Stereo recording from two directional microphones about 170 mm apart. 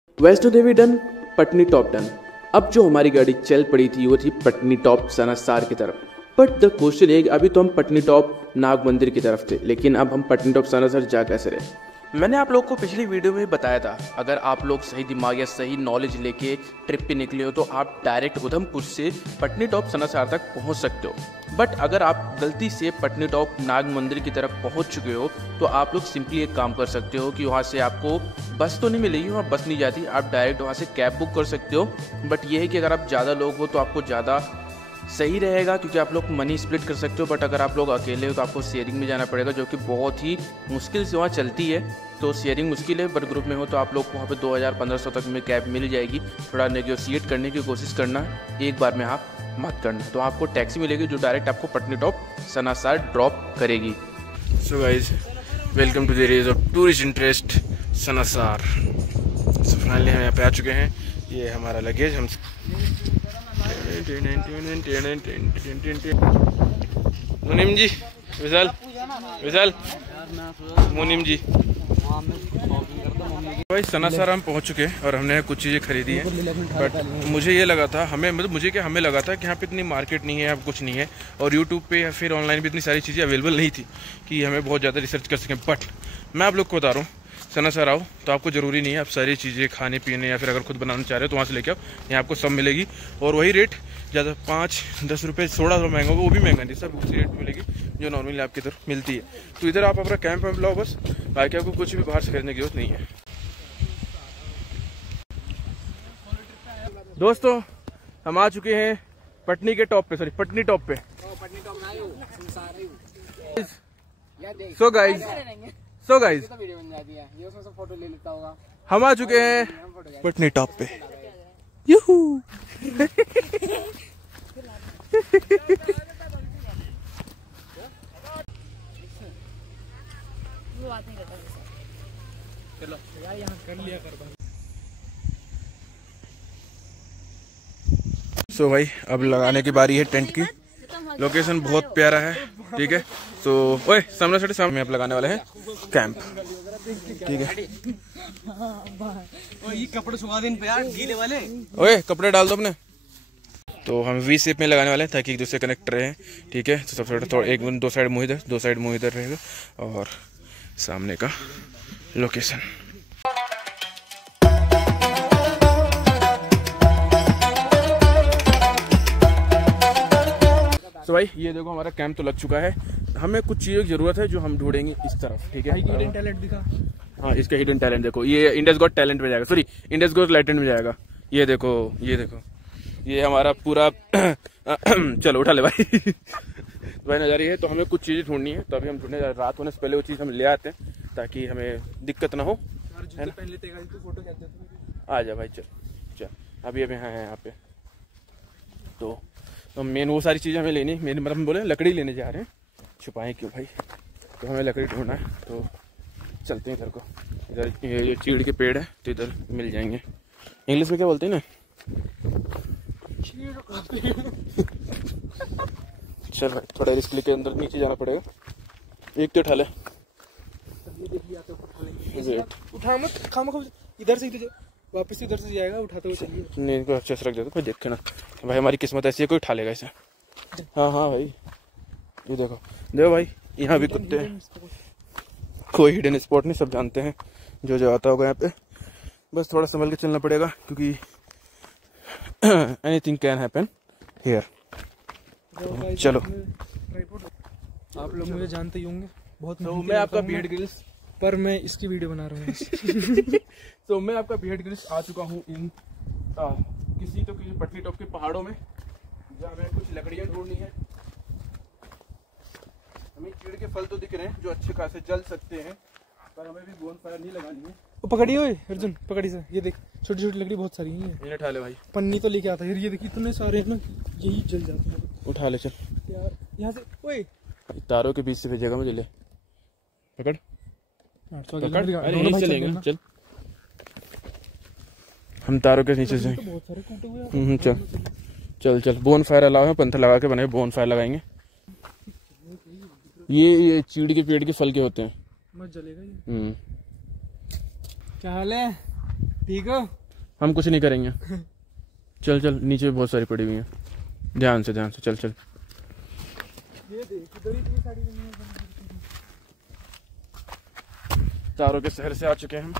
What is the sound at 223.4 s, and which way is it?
A man's voice, 40° right (ahead or behind).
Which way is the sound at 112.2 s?
50° right (ahead or behind).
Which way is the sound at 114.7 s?
10° right (ahead or behind).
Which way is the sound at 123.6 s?
50° left (ahead or behind).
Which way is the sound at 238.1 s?
15° left (ahead or behind).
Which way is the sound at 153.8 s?
5° left (ahead or behind).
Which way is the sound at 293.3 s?
25° left (ahead or behind).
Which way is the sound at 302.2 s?
10° right (ahead or behind).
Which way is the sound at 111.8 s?
35° right (ahead or behind).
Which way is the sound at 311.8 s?
Centre (ahead or behind).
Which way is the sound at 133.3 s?
55° right (ahead or behind).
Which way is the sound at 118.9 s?
5° right (ahead or behind).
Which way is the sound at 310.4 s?
5° left (ahead or behind).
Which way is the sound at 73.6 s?
5° left (ahead or behind).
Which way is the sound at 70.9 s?
5° left (ahead or behind).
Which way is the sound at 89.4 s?
Centre (ahead or behind).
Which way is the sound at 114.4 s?
20° right (ahead or behind).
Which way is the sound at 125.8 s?
80° left.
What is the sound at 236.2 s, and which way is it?
Speech, 15° right (ahead or behind).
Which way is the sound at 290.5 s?
5° right (ahead or behind).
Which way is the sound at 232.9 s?
10° left (ahead or behind).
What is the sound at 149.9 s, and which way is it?
Speech, 35° left (ahead or behind).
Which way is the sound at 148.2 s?
30° right (ahead or behind).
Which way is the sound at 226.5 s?
25° left (ahead or behind).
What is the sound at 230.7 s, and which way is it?
Speech, 25° left (ahead or behind).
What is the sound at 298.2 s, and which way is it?
Speech, 30° right (ahead or behind).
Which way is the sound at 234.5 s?
35° right (ahead or behind).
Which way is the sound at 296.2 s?
25° left (ahead or behind).